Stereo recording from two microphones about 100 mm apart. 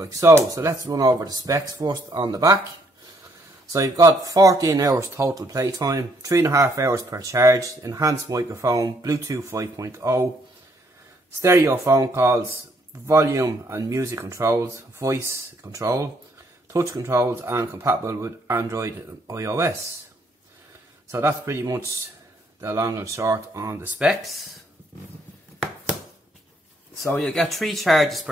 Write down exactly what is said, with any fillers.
Like so, so let's run over the specs first on the back. So you've got fourteen hours total playtime, three and a half hours per charge, enhanced microphone, Bluetooth five point oh, stereo phone calls, volume and music controls, voice control, touch controls, and compatible with Android and iOS. So that's pretty much the long and short on the specs. So you get three charges per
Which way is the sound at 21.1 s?
30° right (ahead or behind).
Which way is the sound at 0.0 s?
30° right (ahead or behind).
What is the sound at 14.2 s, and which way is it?
Speech, 30° right (ahead or behind).